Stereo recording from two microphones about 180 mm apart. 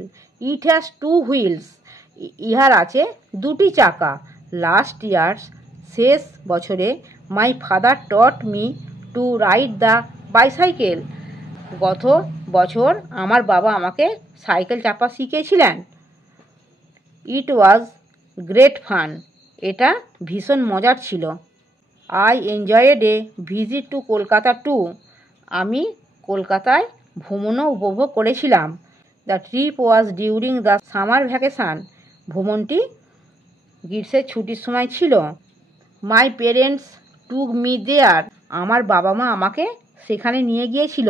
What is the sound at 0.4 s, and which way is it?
A woman's voice, 15° right (ahead or behind).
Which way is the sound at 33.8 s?
5° right (ahead or behind).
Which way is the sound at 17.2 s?
15° right (ahead or behind).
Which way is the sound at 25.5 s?
5° right (ahead or behind).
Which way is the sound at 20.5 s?
15° right (ahead or behind).